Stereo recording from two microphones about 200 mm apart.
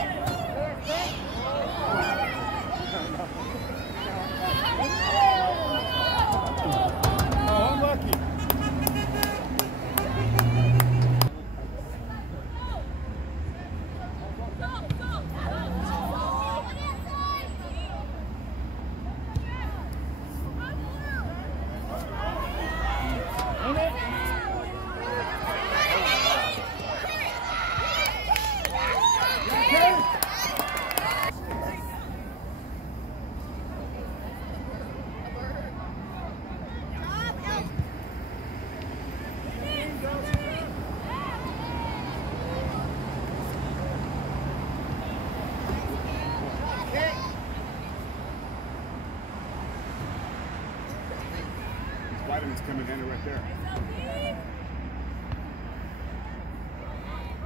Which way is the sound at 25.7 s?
55° right (ahead or behind).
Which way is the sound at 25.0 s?
15° right (ahead or behind).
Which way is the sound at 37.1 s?
55° right (ahead or behind).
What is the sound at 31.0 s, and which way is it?
Run, 40° left (ahead or behind).